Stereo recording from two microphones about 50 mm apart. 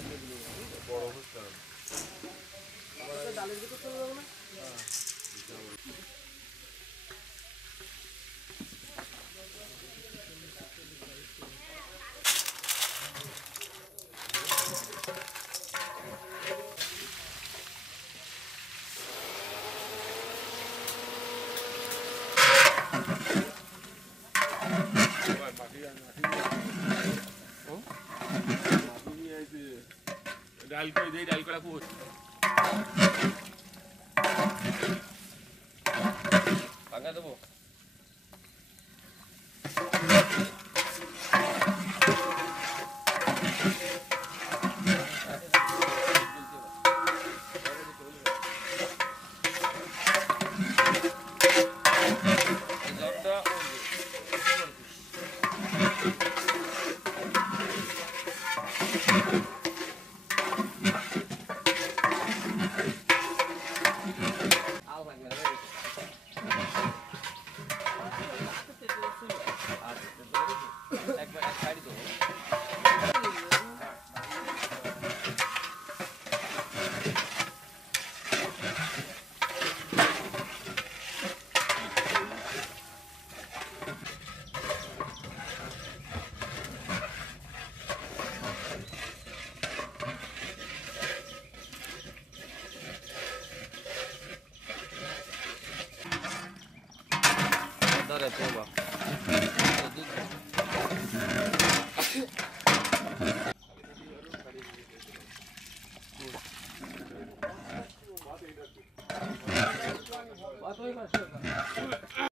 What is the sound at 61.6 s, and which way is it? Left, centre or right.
Dishes, centre.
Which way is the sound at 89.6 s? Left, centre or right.
Centre.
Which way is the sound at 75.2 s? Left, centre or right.
Centre.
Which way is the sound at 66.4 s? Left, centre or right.
Centre.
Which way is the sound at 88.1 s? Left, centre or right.
Left.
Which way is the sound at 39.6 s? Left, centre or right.
Centre.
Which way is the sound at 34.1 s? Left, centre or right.
Centre.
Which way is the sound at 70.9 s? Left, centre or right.
Centre.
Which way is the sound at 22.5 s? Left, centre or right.
Centre.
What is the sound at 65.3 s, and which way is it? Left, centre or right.
Stir, centre.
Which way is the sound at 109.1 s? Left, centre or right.
Centre.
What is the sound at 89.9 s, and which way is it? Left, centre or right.
Stir, centre.